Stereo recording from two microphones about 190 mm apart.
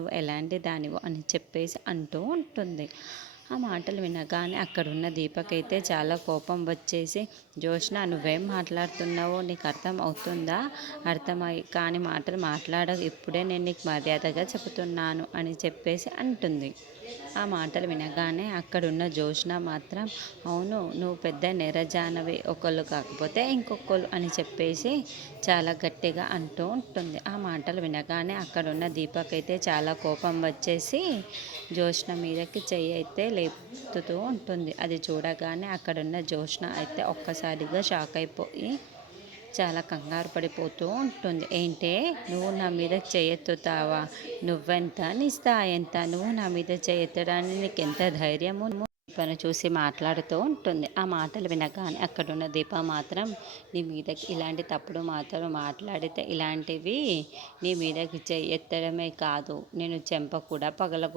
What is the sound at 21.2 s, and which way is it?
A woman's voice, 50° right (ahead or behind).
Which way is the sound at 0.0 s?
50° right (ahead or behind).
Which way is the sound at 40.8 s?
45° right (ahead or behind).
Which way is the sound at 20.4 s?
45° right (ahead or behind).